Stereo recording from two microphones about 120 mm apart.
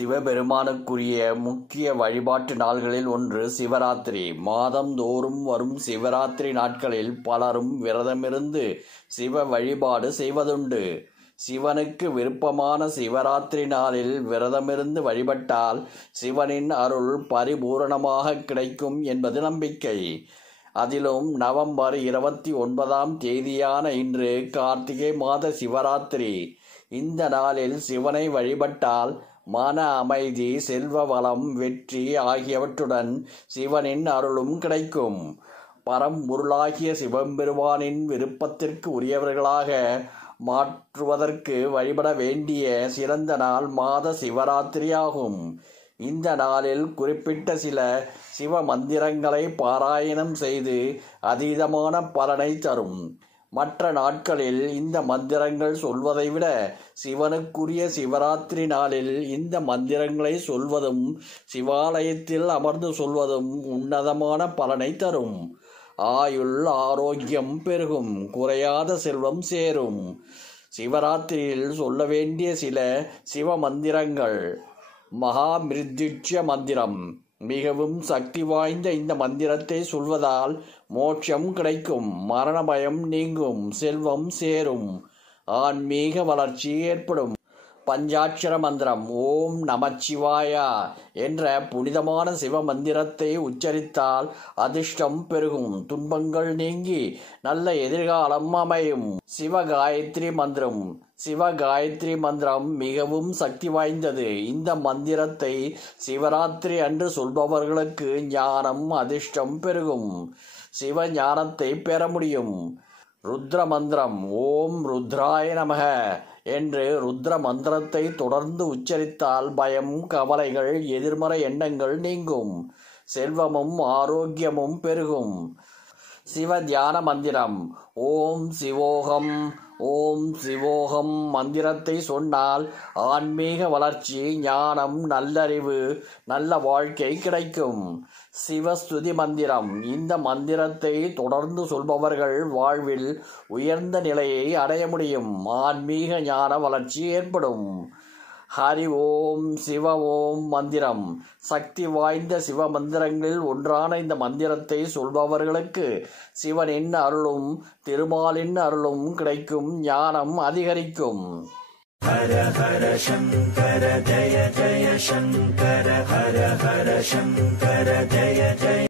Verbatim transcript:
சிவபெருமானுக்குரிய முக்கிய வழிபாட்டு நாள்களில் ஒன்று சிவராத்திரி. மாதந்தோறும் வரும் சிவராத்திரி நாட்களில் பலரும் விரதமிருந்து சிவ வழிபாடு செய்வதுண்டு. சிவனுக்கு விருப்பமான சிவராத்திரி நாளில் விரதமிருந்து வழிபட்டால் சிவனின் அருள் பரிபூரணமாக கிடைக்கும் என்பது நம்பிக்கை. அதிலும் நவம்பர் இருபத்தி ஒன்பதாம் தேதியான இன்று கார்த்திகை மாத சிவராத்திரி. இந்த நாளில் சிவனை வழிபட்டால் மன அமைதி, செல்வ வளம், வெற்றி ஆகியவற்றுடன் சிவனின் அருளும் கிடைக்கும். பரம்பொருளாகிய சிவபெருமானின் விருப்பத்திற்கு உரியவர்களாக மாற்றுவதற்கு வழிபட வேண்டிய சிறந்த நாள் மாத சிவராத்திரி ஆகும். இந்த நாளில் குறிப்பிட்ட சில சிவ மந்திரங்களை பாராயணம் செய்து அதீதமான பலனை தரும். மற்ற நாட்களில் இந்த மந்திரங்கள் சொல்வதை விட சிவனுக்குரிய சிவராத்திரி நாளில் இந்த மந்திரங்களை சொல்வதும் சிவாலயத்தில் அமர்ந்து சொல்வதும் உன்னதமான பலனை தரும். ஆயுள் ஆரோக்கியம் பெருகும், குறையாத செல்வம் சேரும். சிவராத்திரியில் சொல்ல வேண்டிய சில சிவ மந்திரங்கள். மகாமிருத்யுஞ்சய மந்திரம். மிகவும் சக்தி வாய்ந்த இந்த மந்திரத்தை சொல்வதால் மோட்சம் கிடைக்கும், மரண பயம் நீங்கும், செல்வம் சேரும், ஆன்மீக வளர்ச்சி ஏற்படும். பஞ்சாட்சர மந்திரம். ஓம் நமச்சிவாயா என்ற புனிதமான சிவ மந்திரத்தை உச்சரித்தால் அதிர்ஷ்டம் பெருகும், துன்பங்கள் நீங்கி நல்ல எதிர்காலம் அமையும். சிவகாயத்ரி மந்திரம். சிவகாயத்ரி மந்திரம் மிகவும் சக்தி வாய்ந்தது. இந்த மந்திரத்தை சிவராத்திரி அன்று சொல்பவர்களுக்கு ஞானம், அதிர்ஷ்டம் பெருகும், சிவ ஞானத்தை பெற முடியும். ருத்ர மந்திரம். ஓம் ருத்ராய நமக என்று ருத்ர மந்திரத்தை தொடர்ந்து உச்சரித்தால் பயம், கவலைகள், எதிர்மறை எண்ணங்கள் நீங்கும், செல்வமும் ஆரோக்கியமும் பெருகும். சிவ தியான மந்திரம். ஓம் சிவோகம் ஓம் சிவோகம் மந்திரத்தை சொன்னால் ஆன்மீக வளர்ச்சி, ஞானம், நல்லறிவு, நல்ல வாழ்க்கை கிடைக்கும். சிவஸ்துதி மந்திரம். இந்த மந்திரத்தை தொடர்ந்து சொல்பவர்கள் வாழ்வில் உயர்ந்த நிலையை அடைய முடியும், ஆன்மீக ஞான வளர்ச்சி ஏற்படும். ஹரி ஓம் சிவ ஓம் மந்திரம். சக்தி வாய்ந்த சிவ மந்திரங்களில் ஒன்றான இந்த மந்திரத்தை சொல்பவர்களுக்கு சிவனின் அருளும் திருமாலின் அருளும் கிடைக்கும், ஞானம் அதிகரிக்கும். ஹர ஹர சங்கர ஜய ஜய சங்கர ஹர ஹர சங்கர ஜய ஜய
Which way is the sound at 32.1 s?
45° right (ahead or behind).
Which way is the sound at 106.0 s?
40° right (ahead or behind).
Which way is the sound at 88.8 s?
10° right (ahead or behind).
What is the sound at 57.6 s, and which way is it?
A man's voice, 40° right (ahead or behind).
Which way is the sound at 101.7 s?
40° right (ahead or behind).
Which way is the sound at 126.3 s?
40° right (ahead or behind).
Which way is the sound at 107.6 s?
45° right (ahead or behind).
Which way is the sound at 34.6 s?
40° right (ahead or behind).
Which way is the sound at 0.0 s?
40° right (ahead or behind).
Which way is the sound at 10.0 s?
45° right (ahead or behind).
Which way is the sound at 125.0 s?
10° right (ahead or behind).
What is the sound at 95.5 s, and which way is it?
Speech, 15° right (ahead or behind).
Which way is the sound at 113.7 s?
35° right (ahead or behind).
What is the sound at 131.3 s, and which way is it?
Speech, 40° right (ahead or behind).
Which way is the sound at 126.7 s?
35° right (ahead or behind).